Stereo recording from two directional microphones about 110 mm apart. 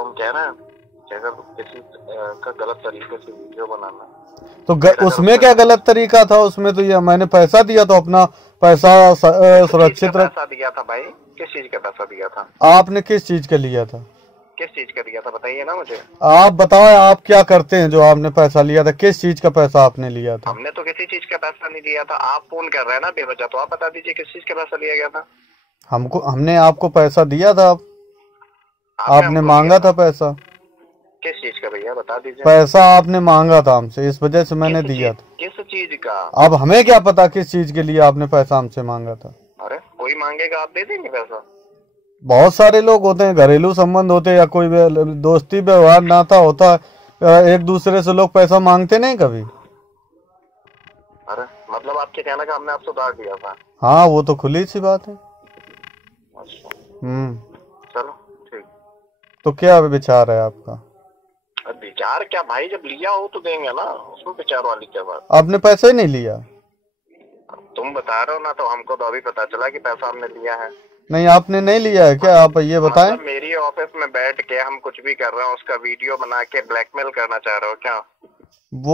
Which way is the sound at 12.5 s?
35° right (ahead or behind).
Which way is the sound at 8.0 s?
25° right (ahead or behind).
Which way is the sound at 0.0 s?
45° right (ahead or behind).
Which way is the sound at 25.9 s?
35° right (ahead or behind).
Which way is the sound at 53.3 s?
15° right (ahead or behind).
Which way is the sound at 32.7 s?
30° right (ahead or behind).